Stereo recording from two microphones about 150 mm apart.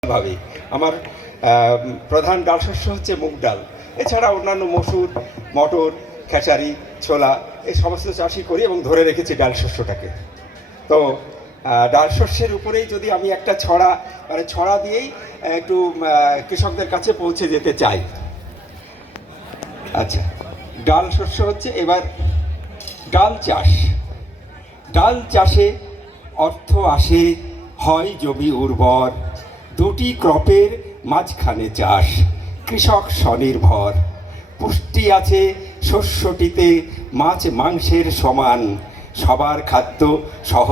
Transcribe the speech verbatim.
ভাবে আমার প্রধান ডাল শস্য হচ্ছে মুগ ডাল, এছাড়া অন্যান্য মসুর, মটর, খেসারি, ছোলা এই সমস্ত চাষই করি এবং ধরে রেখেছি ডাল শস্যটাকে। তো ডাল শস্যের উপরেই যদি আমি একটা ছড়া মানে ছড়া দিয়েই একটু কৃষকদের কাছে পৌঁছে যেতে চাই। আচ্ছা, ডাল শস্য হচ্ছে এবার ডাল চাষ। ডাল চাষে অর্থ আসে, হয় জমি উর্বর, দুটি ক্রপের মাঝখানে চাষ, কৃষক স্বনির্ভর। পুষ্টি আছে শস্যটিতে মাছ মাংসের সমান, সবার খাদ্য সহ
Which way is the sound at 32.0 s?
50° left (ahead or behind).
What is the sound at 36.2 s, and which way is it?
A man's voice, 20° left (ahead or behind).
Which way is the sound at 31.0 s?
15° left (ahead or behind).